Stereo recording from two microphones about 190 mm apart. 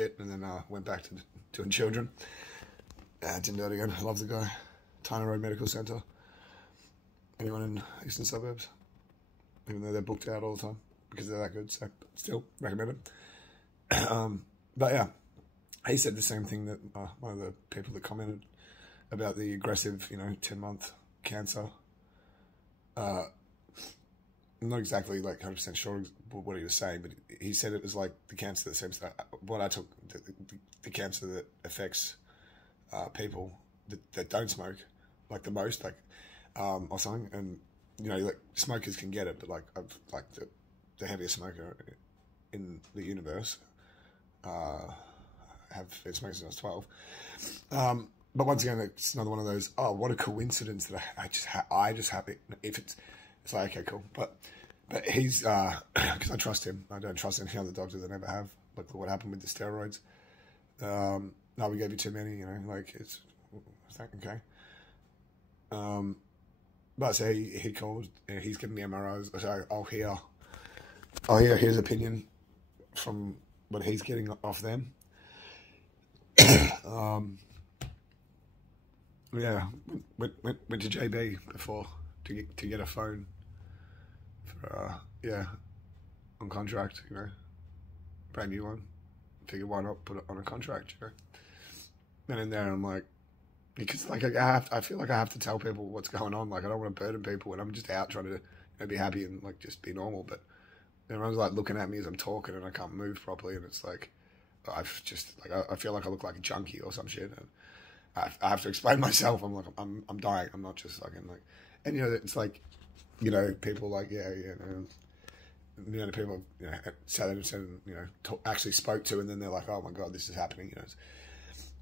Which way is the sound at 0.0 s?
5° right (ahead or behind).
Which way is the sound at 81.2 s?
5° right (ahead or behind).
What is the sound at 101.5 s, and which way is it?
A man's voice, 5° right (ahead or behind).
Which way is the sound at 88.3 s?
5° right (ahead or behind).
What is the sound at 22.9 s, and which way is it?
Speech, 10° right (ahead or behind).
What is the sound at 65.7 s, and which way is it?
Speech, 10° right (ahead or behind).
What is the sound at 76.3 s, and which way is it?
Throat clearing, 15° right (ahead or behind).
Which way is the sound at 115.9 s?
5° right (ahead or behind).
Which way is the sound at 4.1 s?
20° right (ahead or behind).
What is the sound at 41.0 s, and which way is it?
Speech, 5° right (ahead or behind).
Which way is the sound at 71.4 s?
15° right (ahead or behind).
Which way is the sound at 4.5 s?
15° right (ahead or behind).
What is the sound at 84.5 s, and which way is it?
Speech, 10° right (ahead or behind).